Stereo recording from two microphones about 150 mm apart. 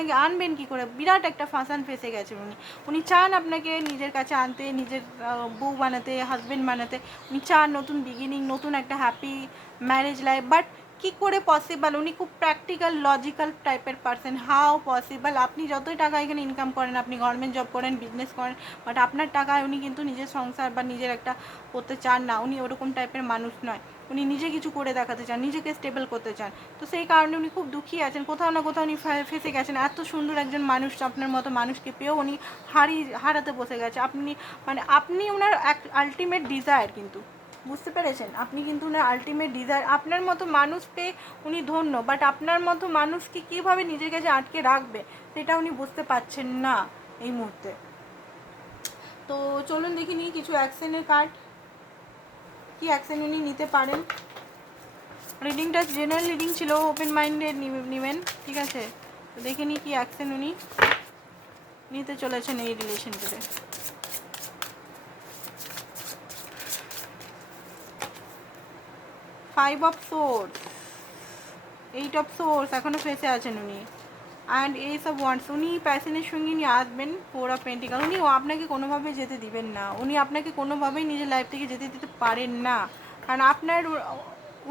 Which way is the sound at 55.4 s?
5° left (ahead or behind).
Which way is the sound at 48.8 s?
30° left (ahead or behind).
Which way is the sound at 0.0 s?
Centre (ahead or behind).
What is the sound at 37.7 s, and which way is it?
A woman's voice, 20° left (ahead or behind).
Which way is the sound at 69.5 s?
5° left (ahead or behind).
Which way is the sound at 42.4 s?
10° left (ahead or behind).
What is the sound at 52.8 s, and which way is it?
A woman's voice, 20° left (ahead or behind).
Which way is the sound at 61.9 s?
5° left (ahead or behind).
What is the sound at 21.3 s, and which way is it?
A woman's voice, centre (ahead or behind).